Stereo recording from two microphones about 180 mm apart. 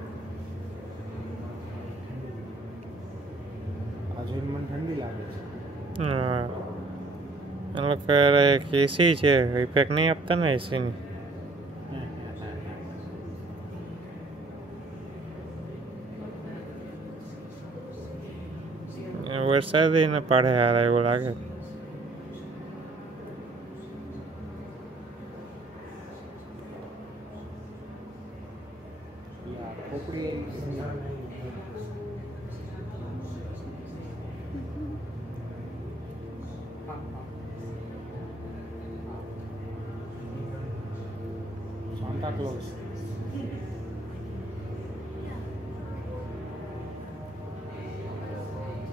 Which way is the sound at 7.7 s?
30° right (ahead or behind).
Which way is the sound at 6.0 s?
30° right (ahead or behind).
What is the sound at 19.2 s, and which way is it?
Speech, 30° right (ahead or behind).